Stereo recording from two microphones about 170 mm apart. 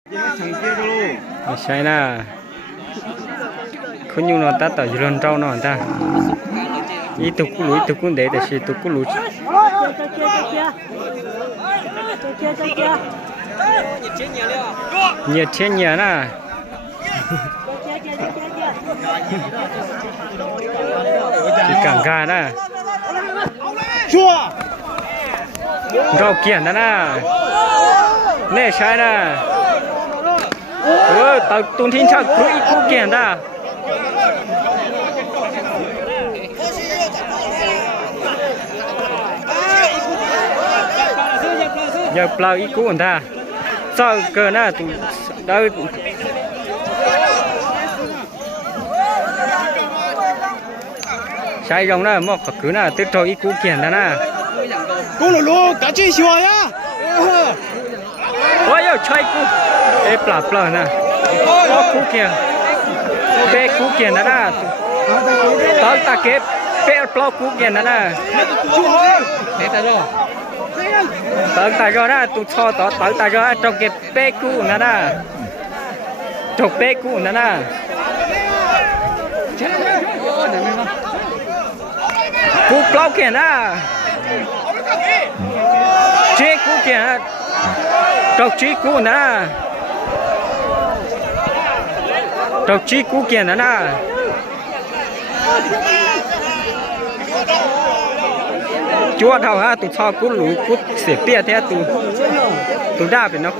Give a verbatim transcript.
Chẳng kia đâu. Sai na. Không như nó ta tao lần trâu nó ta. Ý tụi cú lúi tụi cú để để xí tụi cú lúi. Nhiệt trên nhà na. Chỉ càng gà na. Rau kiển đó na. Nè sai na. Ừ, tao tuôn thiên chắc cứ ít cú kiển đó. Giờ plau ít cú ta. Sao cơ na tụi đâu sai dòng na mọc cứ na tiếp thôi ít cú kiển đó na. Cú lù lù cả chơi xùa ya. Ôi yo chơi cú. Ê plau plau na. Có cú kiển. Bê cú kiển đó na. Tao ta kép bê plau cú kiển đó na. Thế ta rồi. Tao ta rồi na tụi cho tao tao ta rồi trong cái bê cú đó na. Trong bê cú đó na. Cú plau kiển na. Chế cú kiển. Trọc chí cú na. Trọc chí cú kiển đó na. Chúa thầu ha tụi cho cú lũ cú xỉa tia thế tụi tụi đa phải nó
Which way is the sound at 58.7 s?
5° left (ahead or behind).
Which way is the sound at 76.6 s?
5° left (ahead or behind).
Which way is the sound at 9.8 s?
25° right (ahead or behind).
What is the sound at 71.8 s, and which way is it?
Speech, 5° left (ahead or behind).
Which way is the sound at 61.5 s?
70° left (ahead or behind).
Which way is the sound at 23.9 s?
75° left (ahead or behind).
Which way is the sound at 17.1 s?
70° left (ahead or behind).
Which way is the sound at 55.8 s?
50° left (ahead or behind).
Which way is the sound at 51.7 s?
10° left (ahead or behind).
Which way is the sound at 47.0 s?
75° left (ahead or behind).